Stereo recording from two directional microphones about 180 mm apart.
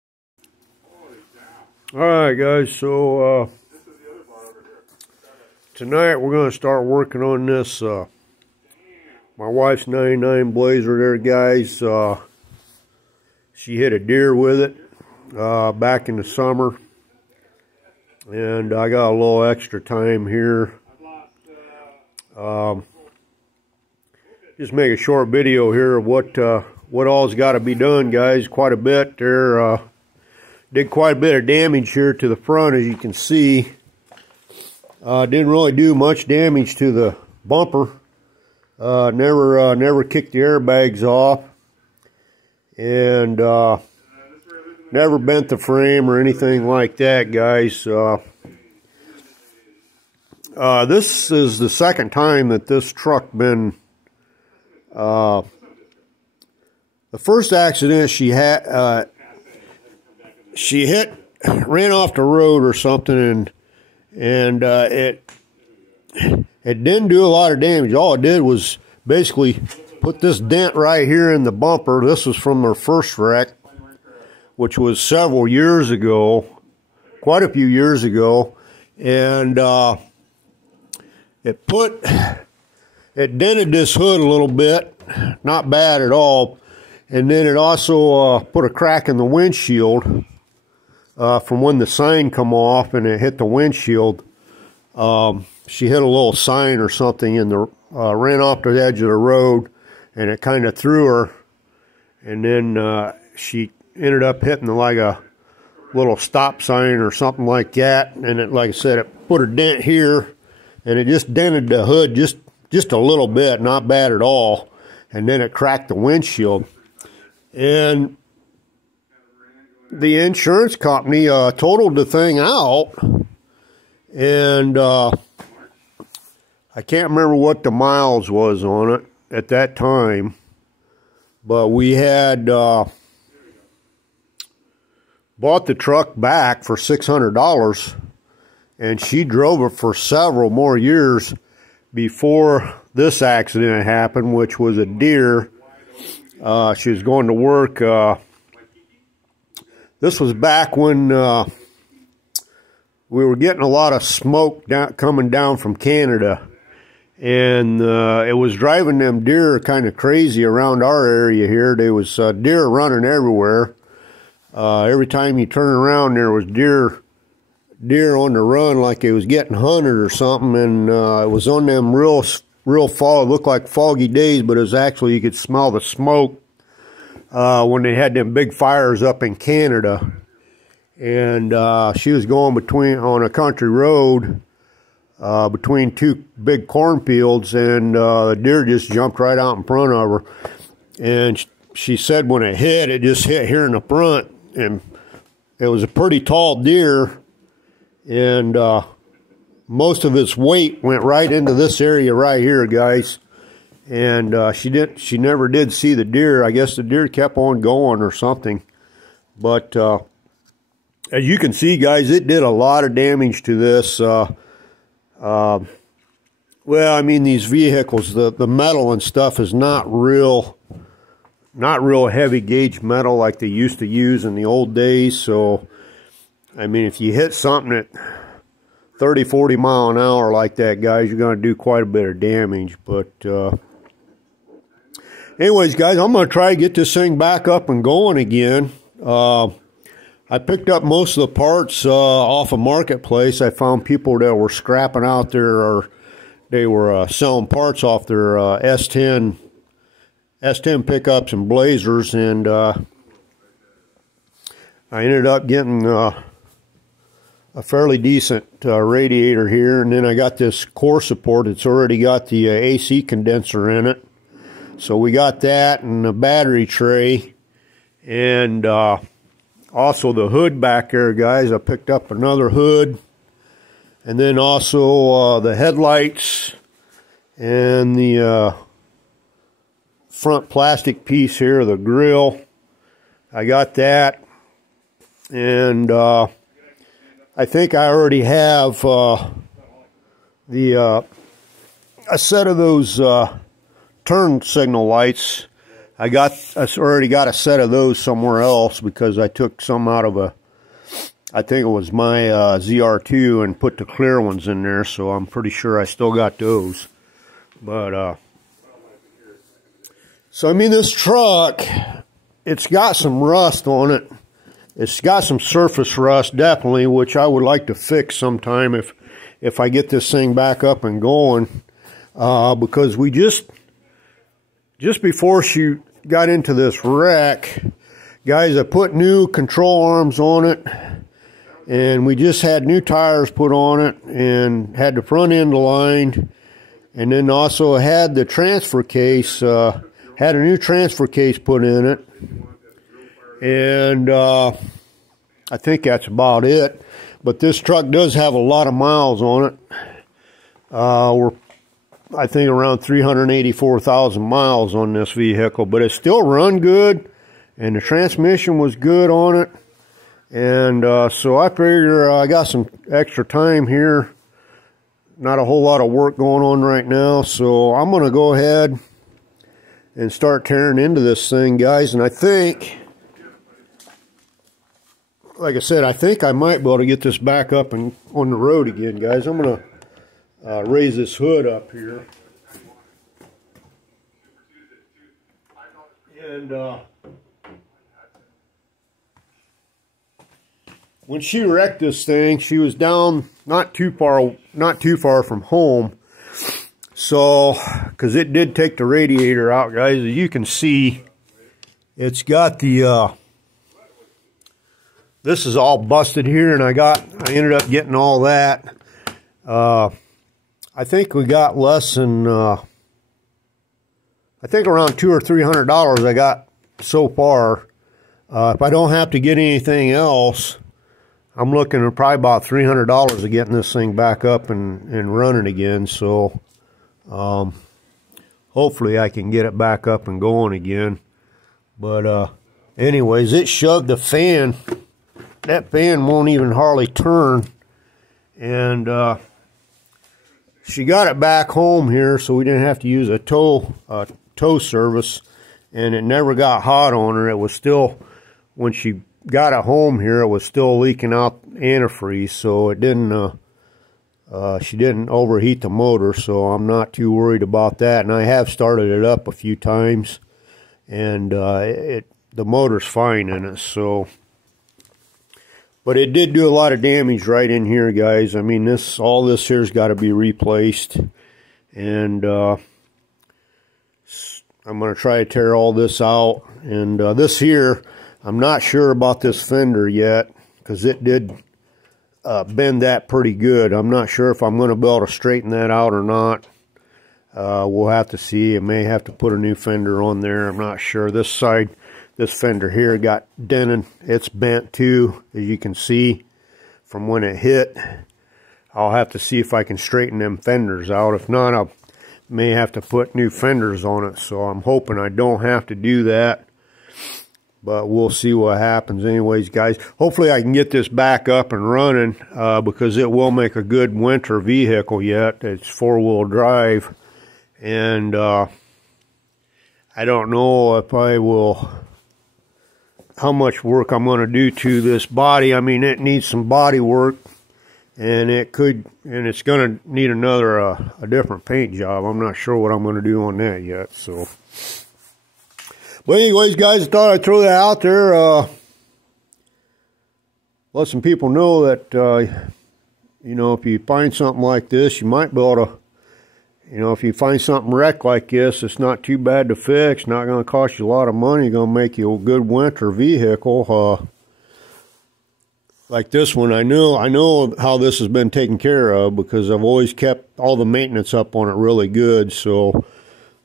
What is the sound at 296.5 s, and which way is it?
Speech, 10° left (ahead or behind).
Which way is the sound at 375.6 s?
25° left (ahead or behind).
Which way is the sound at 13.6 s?
10° left (ahead or behind).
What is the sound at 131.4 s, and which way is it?
Speech, 30° left (ahead or behind).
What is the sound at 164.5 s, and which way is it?
Speech, 30° left (ahead or behind).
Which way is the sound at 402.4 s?
10° left (ahead or behind).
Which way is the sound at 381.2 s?
50° left (ahead or behind).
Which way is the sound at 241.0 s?
35° left (ahead or behind).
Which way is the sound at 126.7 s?
30° left (ahead or behind).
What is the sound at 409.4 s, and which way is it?
Speech, 15° left (ahead or behind).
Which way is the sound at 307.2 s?
10° left (ahead or behind).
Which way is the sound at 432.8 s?
20° left (ahead or behind).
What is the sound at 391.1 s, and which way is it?
Speech, 45° left (ahead or behind).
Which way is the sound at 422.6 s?
15° left (ahead or behind).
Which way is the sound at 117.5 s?
40° left (ahead or behind).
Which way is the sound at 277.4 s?
20° left (ahead or behind).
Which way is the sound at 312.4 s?
15° left (ahead or behind).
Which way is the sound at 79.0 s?
40° left (ahead or behind).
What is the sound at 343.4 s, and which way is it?
Speech, 25° left (ahead or behind).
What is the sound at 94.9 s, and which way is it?
Speech, 35° left (ahead or behind).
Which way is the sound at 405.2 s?
Centre (ahead or behind).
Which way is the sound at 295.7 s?
10° right (ahead or behind).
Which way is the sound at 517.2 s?
20° left (ahead or behind).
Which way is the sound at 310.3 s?
20° left (ahead or behind).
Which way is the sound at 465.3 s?
15° left (ahead or behind).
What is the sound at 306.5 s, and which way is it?
Speech, 15° right (ahead or behind).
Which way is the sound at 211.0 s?
10° left (ahead or behind).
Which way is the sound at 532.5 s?
15° right (ahead or behind).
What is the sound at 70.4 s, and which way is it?
A man's voice, 25° left (ahead or behind).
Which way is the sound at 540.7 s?
25° right (ahead or behind).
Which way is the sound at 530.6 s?
25° left (ahead or behind).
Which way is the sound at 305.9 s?
Centre (ahead or behind).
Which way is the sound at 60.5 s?
40° left (ahead or behind).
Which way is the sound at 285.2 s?
15° left (ahead or behind).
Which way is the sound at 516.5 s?
10° left (ahead or behind).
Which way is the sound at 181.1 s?
35° left (ahead or behind).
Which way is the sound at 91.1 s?
20° left (ahead or behind).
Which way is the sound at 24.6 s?
15° left (ahead or behind).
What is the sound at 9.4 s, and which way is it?
A man's voice, 10° left (ahead or behind).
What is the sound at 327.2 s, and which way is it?
Speech, 40° left (ahead or behind).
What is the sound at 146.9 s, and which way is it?
Speech, 10° left (ahead or behind).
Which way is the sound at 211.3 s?
15° left (ahead or behind).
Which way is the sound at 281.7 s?
10° left (ahead or behind).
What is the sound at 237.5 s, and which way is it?
Speech, 15° left (ahead or behind).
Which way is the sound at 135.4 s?
5° left (ahead or behind).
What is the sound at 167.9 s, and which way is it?
Speech, 35° left (ahead or behind).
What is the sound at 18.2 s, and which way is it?
A man's voice, 10° left (ahead or behind).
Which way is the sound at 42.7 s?
20° right (ahead or behind).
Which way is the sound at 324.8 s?
10° left (ahead or behind).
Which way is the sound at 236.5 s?
30° left (ahead or behind).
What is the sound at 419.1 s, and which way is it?
Speech, 40° left (ahead or behind).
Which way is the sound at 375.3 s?
25° left (ahead or behind).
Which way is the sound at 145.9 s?
35° left (ahead or behind).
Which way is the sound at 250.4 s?
35° left (ahead or behind).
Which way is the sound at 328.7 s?
20° left (ahead or behind).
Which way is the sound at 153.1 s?
20° left (ahead or behind).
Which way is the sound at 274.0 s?
30° left (ahead or behind).